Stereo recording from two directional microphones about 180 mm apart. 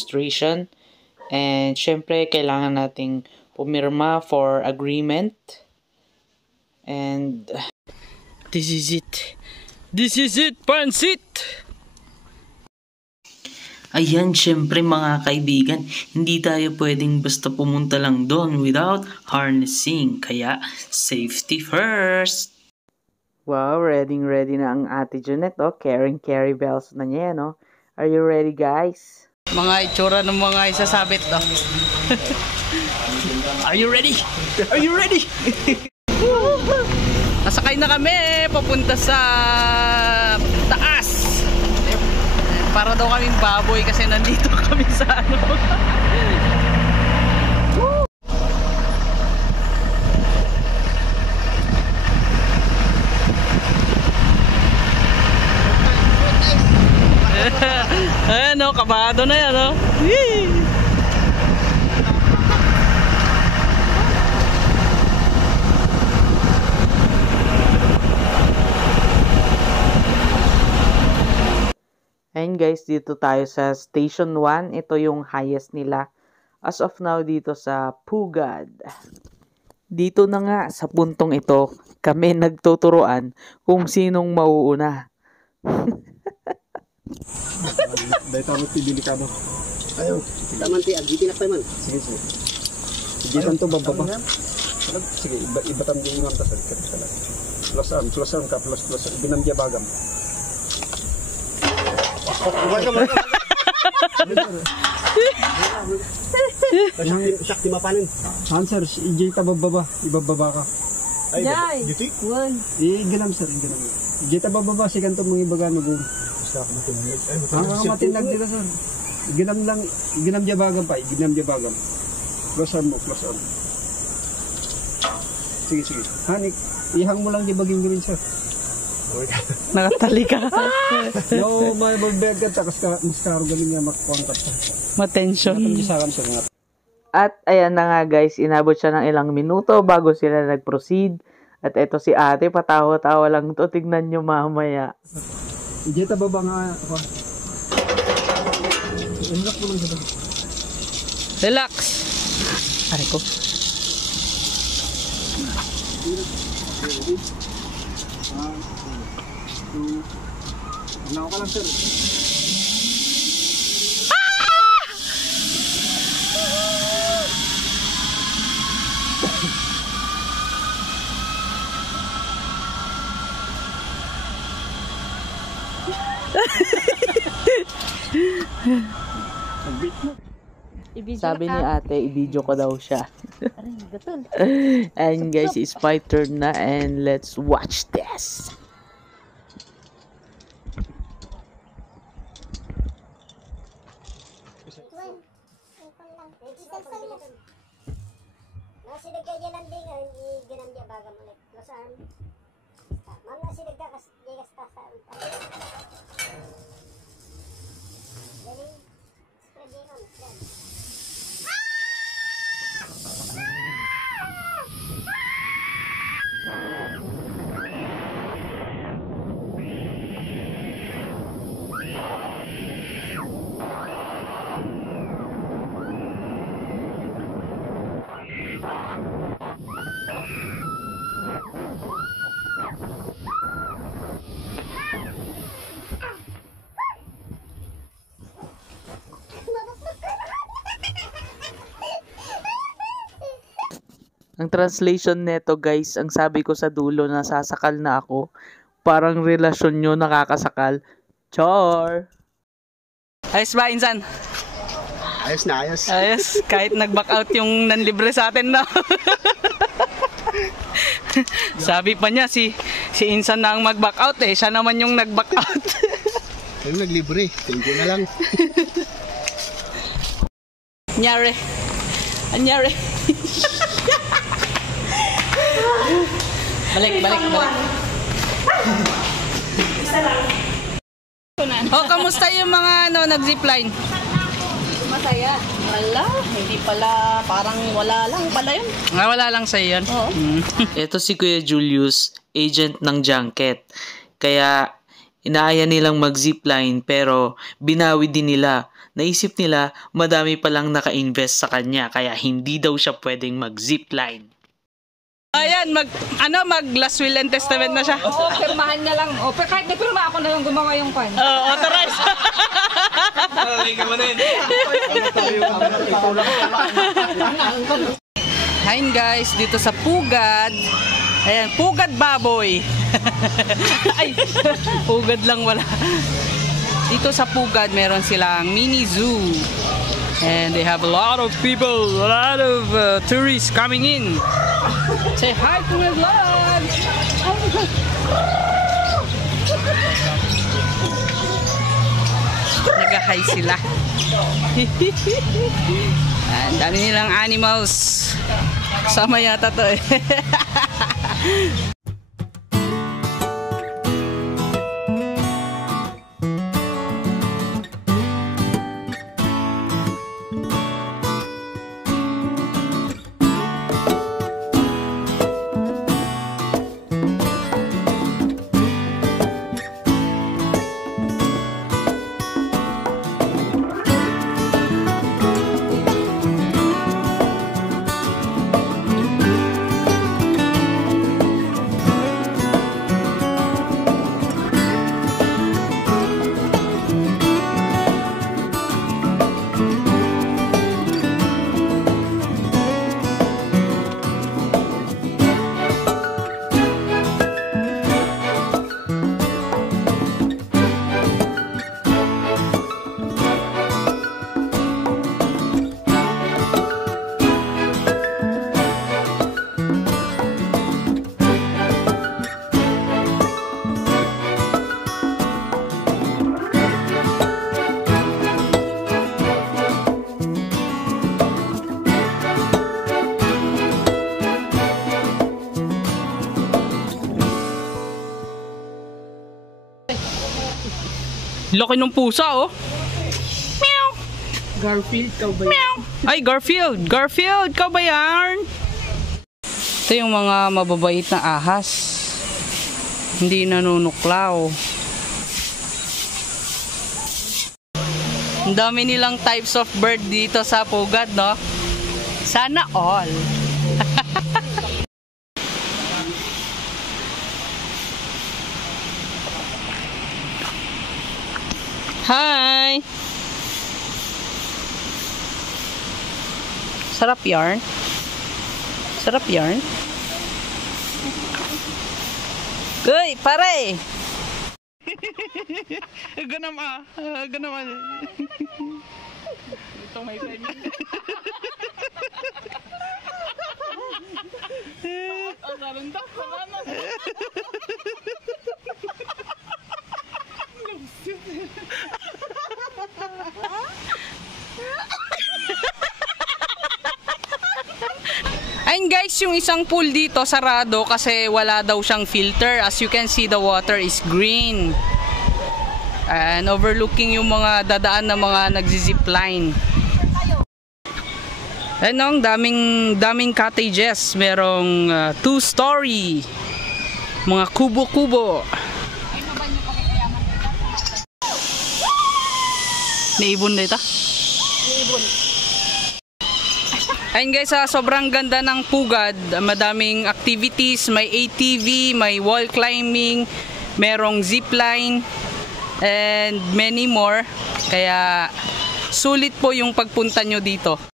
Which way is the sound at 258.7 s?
15° right (ahead or behind).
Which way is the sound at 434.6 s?
25° right (ahead or behind).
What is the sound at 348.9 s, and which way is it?
Speech, 15° left (ahead or behind).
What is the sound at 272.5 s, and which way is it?
A woman's voice, 20° left (ahead or behind).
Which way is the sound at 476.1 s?
Centre (ahead or behind).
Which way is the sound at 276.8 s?
25° left (ahead or behind).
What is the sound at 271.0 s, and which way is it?
A woman's voice, 20° left (ahead or behind).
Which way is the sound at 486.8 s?
Centre (ahead or behind).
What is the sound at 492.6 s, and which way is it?
Snicker, 50° right (ahead or behind).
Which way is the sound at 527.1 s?
Centre (ahead or behind).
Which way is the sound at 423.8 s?
Centre (ahead or behind).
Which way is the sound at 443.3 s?
10° left (ahead or behind).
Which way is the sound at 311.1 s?
Centre (ahead or behind).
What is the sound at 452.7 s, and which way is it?
Speech, 25° left (ahead or behind).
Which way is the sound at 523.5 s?
Centre (ahead or behind).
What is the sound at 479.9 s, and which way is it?
Speech, 45° right (ahead or behind).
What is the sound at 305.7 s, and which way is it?
Speech, centre (ahead or behind).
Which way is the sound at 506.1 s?
5° left (ahead or behind).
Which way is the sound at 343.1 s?
40° right (ahead or behind).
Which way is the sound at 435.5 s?
Centre (ahead or behind).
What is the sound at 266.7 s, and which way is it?
A woman's voice, 20° left (ahead or behind).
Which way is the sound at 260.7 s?
10° right (ahead or behind).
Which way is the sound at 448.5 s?
5° left (ahead or behind).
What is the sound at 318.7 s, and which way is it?
Speech, 10° left (ahead or behind).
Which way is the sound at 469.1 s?
5° left (ahead or behind).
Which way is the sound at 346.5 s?
5° left (ahead or behind).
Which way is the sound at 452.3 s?
5° left (ahead or behind).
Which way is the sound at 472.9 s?
5° left (ahead or behind).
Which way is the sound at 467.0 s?
5° left (ahead or behind).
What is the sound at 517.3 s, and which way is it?
Speech, 5° left (ahead or behind).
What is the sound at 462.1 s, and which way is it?
Speech, 5° left (ahead or behind).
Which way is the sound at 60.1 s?
5° left (ahead or behind).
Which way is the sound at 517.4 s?
5° left (ahead or behind).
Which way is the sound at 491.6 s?
Centre (ahead or behind).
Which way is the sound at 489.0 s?
40° right (ahead or behind).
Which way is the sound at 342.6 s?
45° right (ahead or behind).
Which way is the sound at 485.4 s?
50° right (ahead or behind).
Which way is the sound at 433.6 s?
Centre (ahead or behind).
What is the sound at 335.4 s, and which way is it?
Speech, 55° left (ahead or behind).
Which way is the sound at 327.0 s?
15° left (ahead or behind).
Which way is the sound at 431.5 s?
Centre (ahead or behind).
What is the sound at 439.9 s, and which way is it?
Speech, centre (ahead or behind).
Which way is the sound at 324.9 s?
10° left (ahead or behind).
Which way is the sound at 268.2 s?
25° right (ahead or behind).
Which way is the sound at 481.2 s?
50° right (ahead or behind).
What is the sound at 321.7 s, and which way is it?
Speech, 10° left (ahead or behind).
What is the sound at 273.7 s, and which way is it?
Snicker, 20° left (ahead or behind).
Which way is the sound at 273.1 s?
25° left (ahead or behind).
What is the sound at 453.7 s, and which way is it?
Vehicle, centre (ahead or behind).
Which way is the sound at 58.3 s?
Centre (ahead or behind).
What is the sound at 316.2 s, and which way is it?
Speech, centre (ahead or behind).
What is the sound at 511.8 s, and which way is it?
Speech, 5° left (ahead or behind).